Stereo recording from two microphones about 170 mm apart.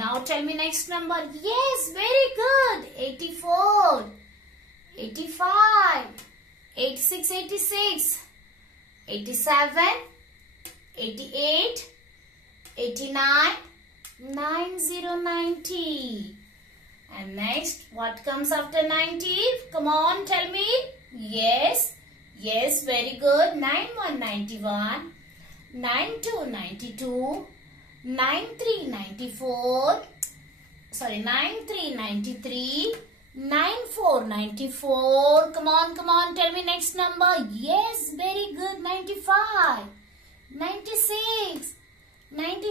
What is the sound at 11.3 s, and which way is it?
A woman's voice, 20° right (ahead or behind).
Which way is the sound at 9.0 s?
25° right (ahead or behind).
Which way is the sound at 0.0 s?
20° right (ahead or behind).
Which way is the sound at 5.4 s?
15° right (ahead or behind).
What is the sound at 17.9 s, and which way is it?
A woman's voice, 20° right (ahead or behind).